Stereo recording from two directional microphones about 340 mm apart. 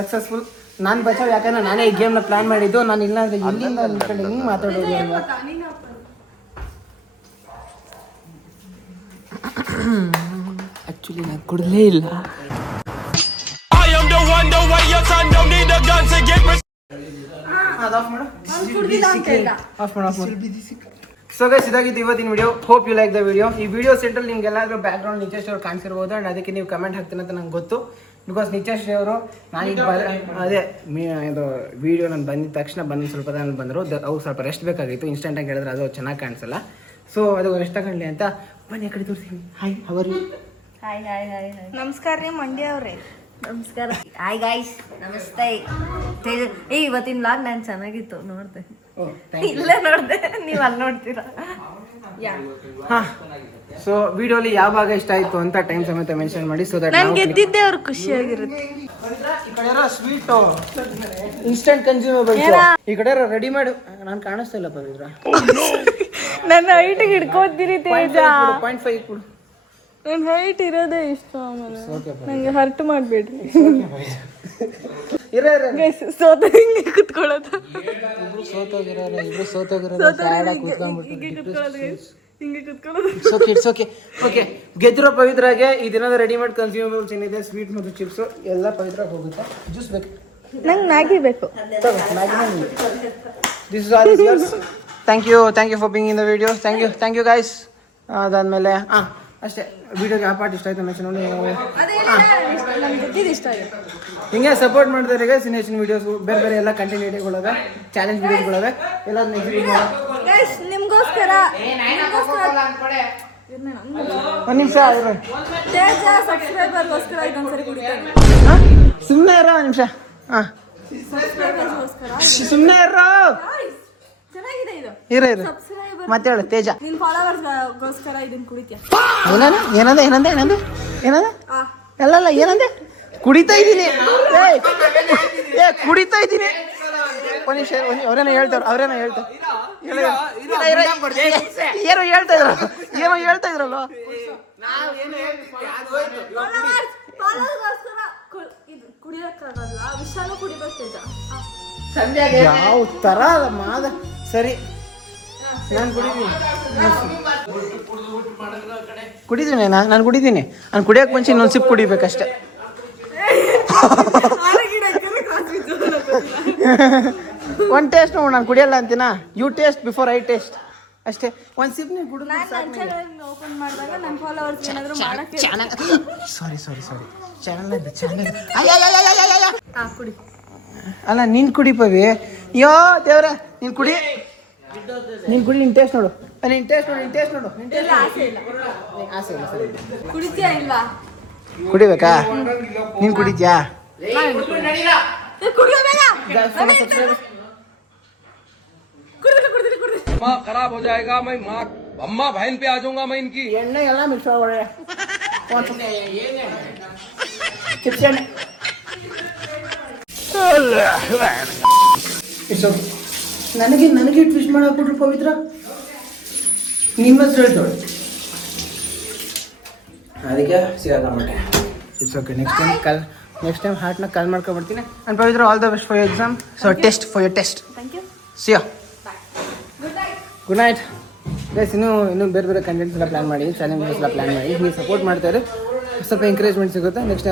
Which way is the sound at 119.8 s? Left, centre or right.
Centre.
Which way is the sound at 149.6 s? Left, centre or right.
Centre.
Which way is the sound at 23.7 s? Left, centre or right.
Centre.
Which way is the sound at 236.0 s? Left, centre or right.
Centre.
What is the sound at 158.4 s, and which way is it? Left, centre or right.
A woman's voice, centre.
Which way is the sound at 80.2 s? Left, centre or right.
Centre.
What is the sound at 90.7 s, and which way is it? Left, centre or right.
A woman's voice, centre.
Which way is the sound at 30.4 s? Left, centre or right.
Centre.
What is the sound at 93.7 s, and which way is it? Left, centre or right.
A woman's voice, centre.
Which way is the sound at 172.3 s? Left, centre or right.
Left.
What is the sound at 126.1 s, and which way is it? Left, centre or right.
A woman's voice, centre.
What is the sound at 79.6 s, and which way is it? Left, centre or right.
A woman's voice, centre.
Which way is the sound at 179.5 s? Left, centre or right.
Centre.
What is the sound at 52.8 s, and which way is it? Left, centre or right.
Speech, centre.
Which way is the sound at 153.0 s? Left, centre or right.
Centre.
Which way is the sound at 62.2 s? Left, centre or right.
Centre.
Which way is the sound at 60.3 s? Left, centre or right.
Centre.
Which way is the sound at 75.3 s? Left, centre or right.
Centre.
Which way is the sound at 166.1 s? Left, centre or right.
Centre.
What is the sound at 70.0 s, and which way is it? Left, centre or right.
Speech, centre.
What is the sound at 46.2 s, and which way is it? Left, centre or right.
A man's voice, centre.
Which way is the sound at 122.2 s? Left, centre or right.
Centre.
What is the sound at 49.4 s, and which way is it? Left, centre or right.
Speech, centre.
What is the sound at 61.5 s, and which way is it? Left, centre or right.
Speech, centre.